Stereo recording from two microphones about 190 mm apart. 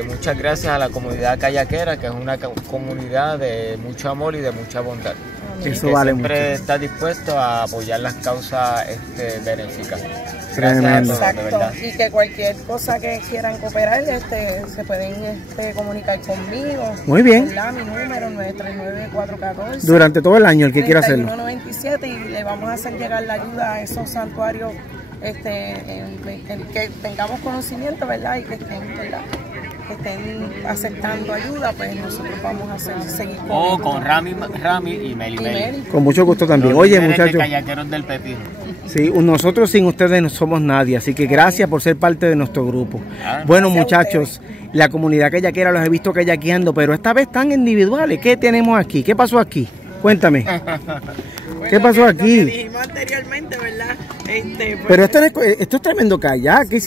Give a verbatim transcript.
Muchas gracias a la comunidad kayaquera, que es una comunidad de mucho amor y de mucha bondad. Eso que vale siempre mucho. Está dispuesto a apoyar las causas este, benéficas. Tremendo. Exacto. De verdad. Y que cualquier cosa que quieran cooperar, este, se pueden este, comunicar conmigo. Muy bien. ¿Verdad? Mi número nueve tres nueve, cuatro uno cuatro. Durante todo el año el que quiera hacerlo. noventa y siete y le vamos a hacer llegar la ayuda a esos santuarios este, en, en que tengamos conocimiento, ¿verdad? Y que estén, ¿verdad? que estén aceptando ayuda, pues nosotros vamos a hacer, seguir con... Oh, con Rami, Rami y Meli, y Meli. Con mucho gusto también. Los Oye, muchachos. Kayakeros del Pepino. Sí, nosotros sin ustedes no somos nadie, así que gracias por ser parte de nuestro grupo. Ah, bueno, muchachos, la comunidad kayaquera los he visto kayakeando, pero esta vez están individuales. ¿Qué tenemos aquí? ¿Qué pasó aquí? Cuéntame. ¿Qué pasó aquí? Lo que dijimos anteriormente, ¿verdad? Este, pues, pero esto es, esto es tremendo kayak.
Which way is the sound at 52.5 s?
90° left.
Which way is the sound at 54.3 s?
35° left (ahead or behind).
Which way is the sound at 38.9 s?
10° left (ahead or behind).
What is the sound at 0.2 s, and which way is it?
Speech, centre (ahead or behind).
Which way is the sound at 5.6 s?
10° left (ahead or behind).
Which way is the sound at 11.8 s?
15° left (ahead or behind).